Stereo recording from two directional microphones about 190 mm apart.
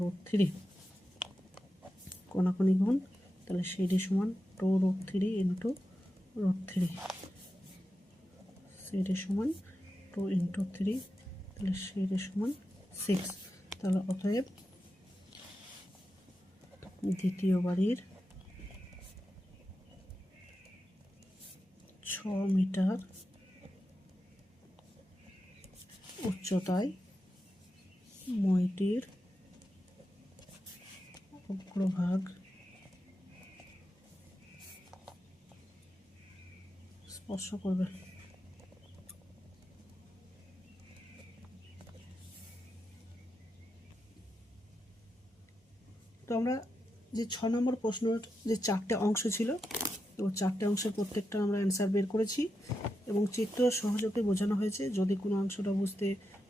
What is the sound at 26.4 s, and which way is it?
Speech, 20° left (ahead or behind).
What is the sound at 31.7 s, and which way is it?
Speech, 20° left (ahead or behind).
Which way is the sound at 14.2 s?
20° left (ahead or behind).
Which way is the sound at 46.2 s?
15° left (ahead or behind).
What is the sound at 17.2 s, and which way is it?
Speech, 15° left (ahead or behind).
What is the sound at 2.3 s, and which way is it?
Speech, 10° left (ahead or behind).